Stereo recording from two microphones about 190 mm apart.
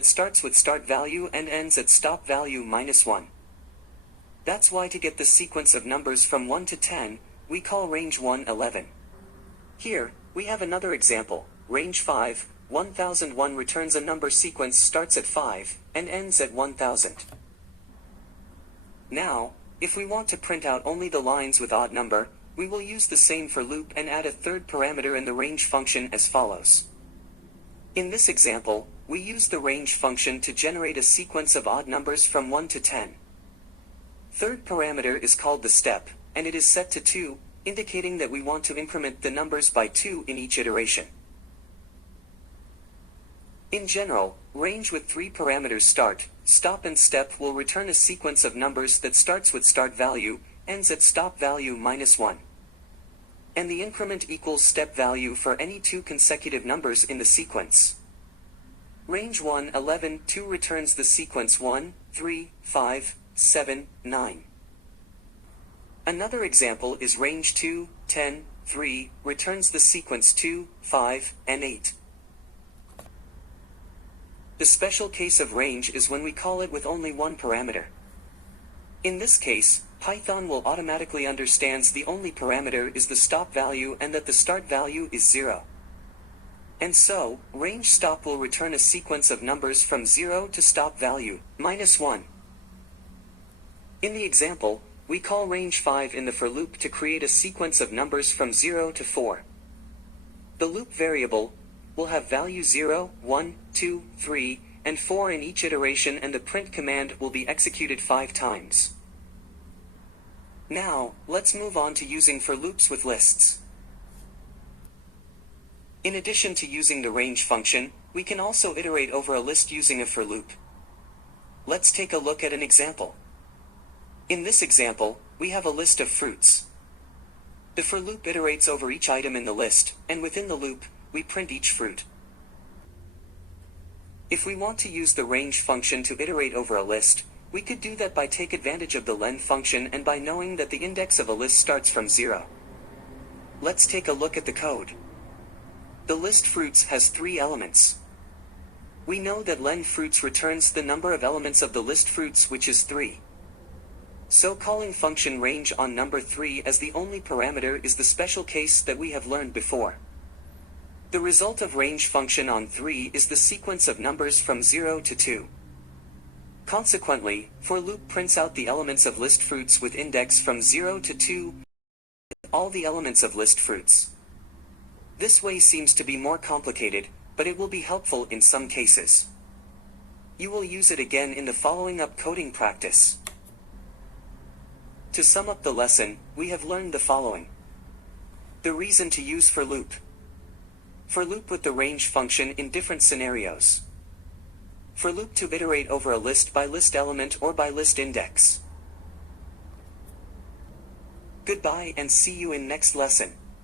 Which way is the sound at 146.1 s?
50° left (ahead or behind).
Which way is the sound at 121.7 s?
50° left (ahead or behind).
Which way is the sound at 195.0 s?
45° left (ahead or behind).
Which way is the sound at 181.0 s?
50° left (ahead or behind).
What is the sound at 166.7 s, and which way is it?
A woman's voice, 45° left (ahead or behind).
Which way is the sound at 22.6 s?
50° left (ahead or behind).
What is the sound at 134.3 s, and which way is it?
Speech, 50° left (ahead or behind).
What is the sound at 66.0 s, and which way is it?
Speech, 50° left (ahead or behind).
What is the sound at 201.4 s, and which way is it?
A man's voice, 50° left (ahead or behind).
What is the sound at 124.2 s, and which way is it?
Speech, 50° left (ahead or behind).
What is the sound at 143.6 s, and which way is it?
A man's voice, 50° left (ahead or behind).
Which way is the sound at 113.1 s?
50° left (ahead or behind).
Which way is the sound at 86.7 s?
50° left (ahead or behind).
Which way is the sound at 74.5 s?
50° left (ahead or behind).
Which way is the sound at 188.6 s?
45° left (ahead or behind).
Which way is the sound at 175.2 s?
50° left (ahead or behind).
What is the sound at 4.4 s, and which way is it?
Speech, 50° left (ahead or behind).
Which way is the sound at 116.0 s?
50° left (ahead or behind).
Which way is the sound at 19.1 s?
50° left (ahead or behind).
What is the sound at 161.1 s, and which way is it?
A woman's voice, 45° left (ahead or behind).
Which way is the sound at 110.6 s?
50° left (ahead or behind).